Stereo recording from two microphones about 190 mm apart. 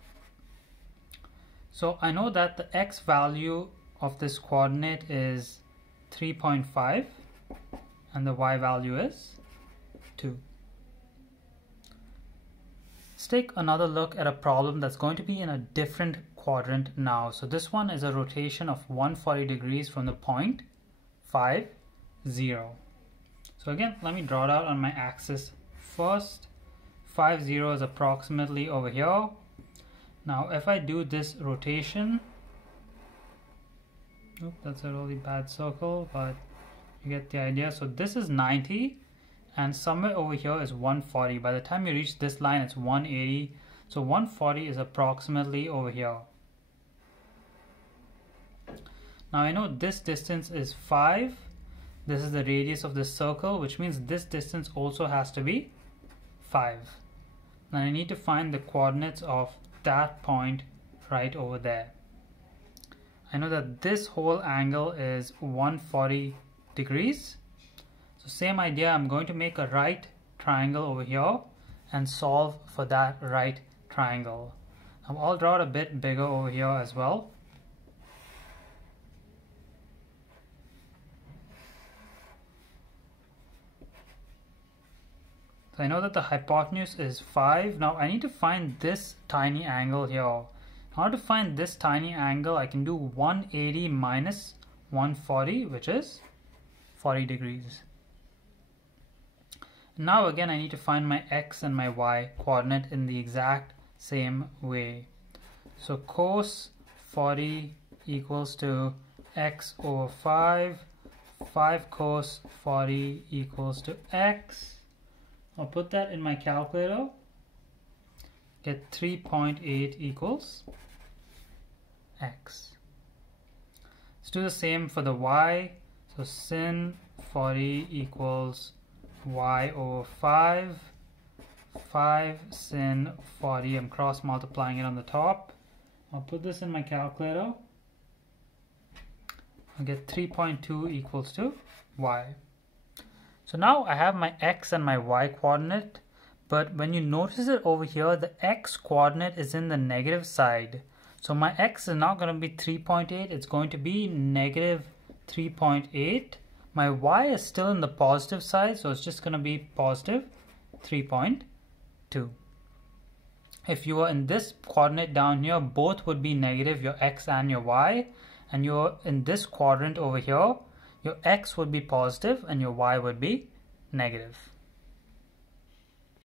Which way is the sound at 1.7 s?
25° right (ahead or behind).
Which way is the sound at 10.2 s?
25° right (ahead or behind).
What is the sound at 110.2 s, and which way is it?
Speech, 25° right (ahead or behind).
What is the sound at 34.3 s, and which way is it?
Speech, 30° right (ahead or behind).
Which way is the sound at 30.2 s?
30° right (ahead or behind).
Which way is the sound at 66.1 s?
25° right (ahead or behind).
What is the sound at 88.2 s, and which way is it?
Speech, 20° right (ahead or behind).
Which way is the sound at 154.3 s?
25° right (ahead or behind).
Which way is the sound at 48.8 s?
25° right (ahead or behind).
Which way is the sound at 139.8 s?
25° right (ahead or behind).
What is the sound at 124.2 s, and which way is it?
Speech, 25° right (ahead or behind).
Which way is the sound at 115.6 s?
35° right (ahead or behind).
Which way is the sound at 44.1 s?
30° right (ahead or behind).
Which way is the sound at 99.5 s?
20° right (ahead or behind).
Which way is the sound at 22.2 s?
25° right (ahead or behind).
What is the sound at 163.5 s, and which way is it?
Speech, 25° right (ahead or behind).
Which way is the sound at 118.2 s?
25° right (ahead or behind).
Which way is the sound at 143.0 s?
20° right (ahead or behind).